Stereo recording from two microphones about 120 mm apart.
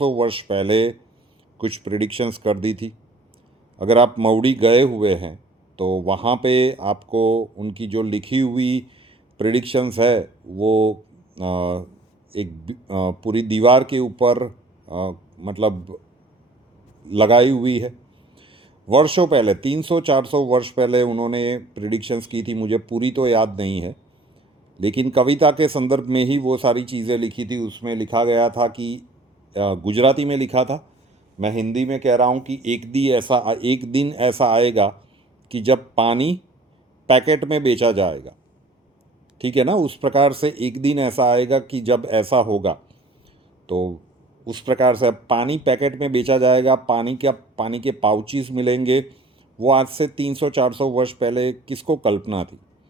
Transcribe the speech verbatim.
सौ वर्ष पहले कुछ प्रेडिक्शंस कर दी थी। अगर आप मऊड़ी गए हुए हैं तो वहाँ पे आपको उनकी जो लिखी हुई प्रेडिक्शंस है वो एक पूरी दीवार के ऊपर मतलब लगाई हुई है। वर्षों पहले तीन सौ चार सौ वर्ष पहले उन्होंने प्रेडिक्शंस की थी, मुझे पूरी तो याद नहीं है, लेकिन कविता के संदर्भ में ही वो सारी चीज़ें लिखी थी। उसमें लिखा गया था कि गुजराती में लिखा था, मैं हिंदी में कह रहा हूँ कि एक दी ऐसा एक दिन ऐसा आएगा कि जब पानी पैकेट में बेचा जाएगा, ठीक है ना। उस प्रकार से एक दिन ऐसा आएगा कि जब ऐसा होगा, तो उस प्रकार से अब पानी पैकेट में बेचा जाएगा, पानी का पानी के पाउचेस मिलेंगे। वो आज से तीन सौ चार सौ वर्ष पहले किसको कल्पना थी।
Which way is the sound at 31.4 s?
85° right.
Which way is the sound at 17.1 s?
50° right (ahead or behind).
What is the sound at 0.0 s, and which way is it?
A man's voice, 50° right (ahead or behind).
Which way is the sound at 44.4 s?
40° right (ahead or behind).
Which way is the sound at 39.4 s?
55° right (ahead or behind).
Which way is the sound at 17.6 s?
50° right (ahead or behind).